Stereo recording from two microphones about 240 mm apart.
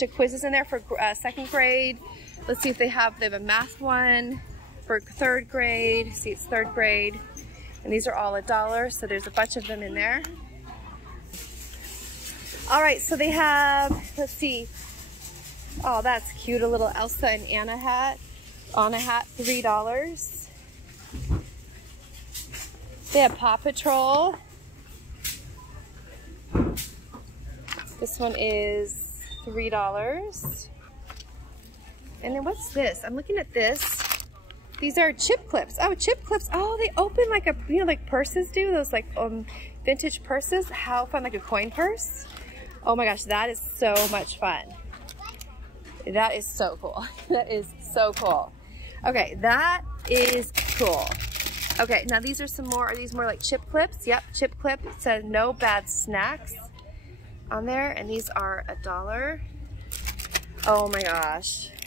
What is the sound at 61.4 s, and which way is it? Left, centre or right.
Speech, right.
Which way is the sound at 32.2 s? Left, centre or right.
Centre.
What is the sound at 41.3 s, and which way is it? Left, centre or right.
Speech, centre.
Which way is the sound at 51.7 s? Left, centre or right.
Centre.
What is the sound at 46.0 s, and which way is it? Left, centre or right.
A woman's voice, centre.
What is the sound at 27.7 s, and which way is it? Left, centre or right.
Speech, centre.